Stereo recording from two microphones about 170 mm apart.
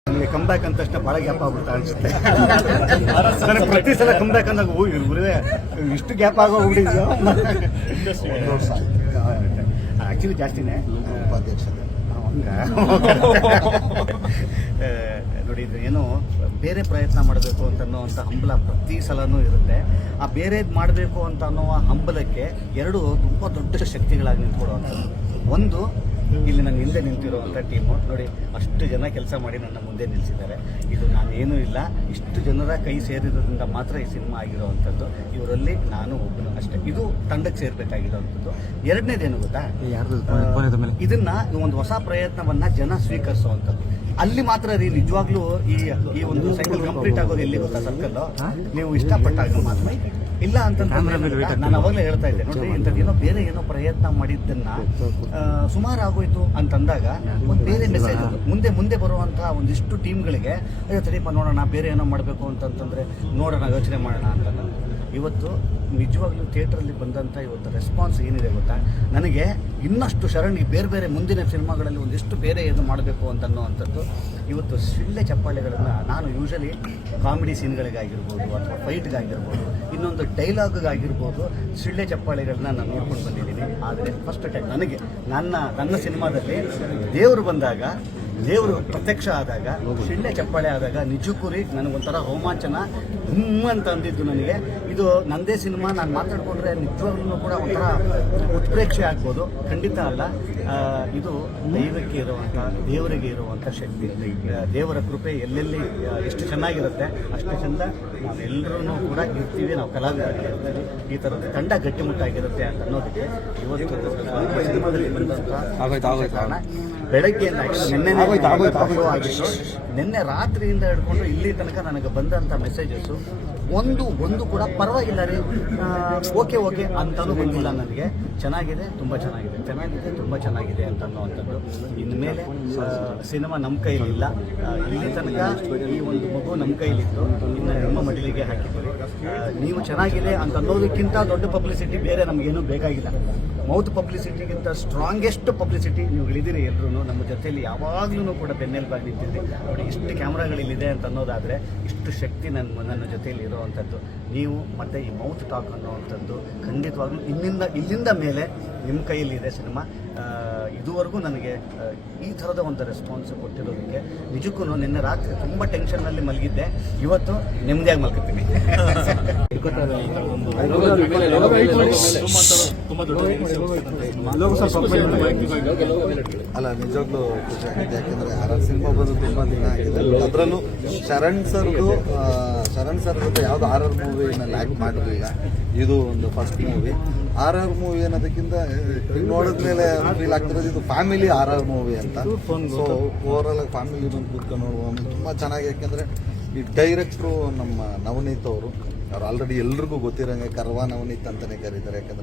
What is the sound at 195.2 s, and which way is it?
Speech, centre (ahead or behind).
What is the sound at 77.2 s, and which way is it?
Speech, centre (ahead or behind).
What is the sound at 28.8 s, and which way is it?
Speech, 10° left (ahead or behind).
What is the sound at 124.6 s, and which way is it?
A man's voice, 10° right (ahead or behind).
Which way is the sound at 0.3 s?
Centre (ahead or behind).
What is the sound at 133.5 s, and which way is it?
A man's voice, 5° right (ahead or behind).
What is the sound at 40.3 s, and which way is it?
A man's voice, 20° right (ahead or behind).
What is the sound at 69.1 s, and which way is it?
Speech, centre (ahead or behind).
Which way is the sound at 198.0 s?
Centre (ahead or behind).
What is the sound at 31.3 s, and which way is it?
A man's voice, centre (ahead or behind).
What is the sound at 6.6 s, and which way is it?
A man's voice, 20° right (ahead or behind).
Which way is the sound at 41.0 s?
Centre (ahead or behind).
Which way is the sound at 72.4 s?
Centre (ahead or behind).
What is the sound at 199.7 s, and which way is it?
Speech, centre (ahead or behind).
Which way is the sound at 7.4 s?
Centre (ahead or behind).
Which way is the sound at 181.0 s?
10° right (ahead or behind).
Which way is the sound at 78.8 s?
Centre (ahead or behind).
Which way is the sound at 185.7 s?
Centre (ahead or behind).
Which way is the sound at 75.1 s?
Centre (ahead or behind).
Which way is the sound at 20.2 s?
Centre (ahead or behind).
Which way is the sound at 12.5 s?
5° right (ahead or behind).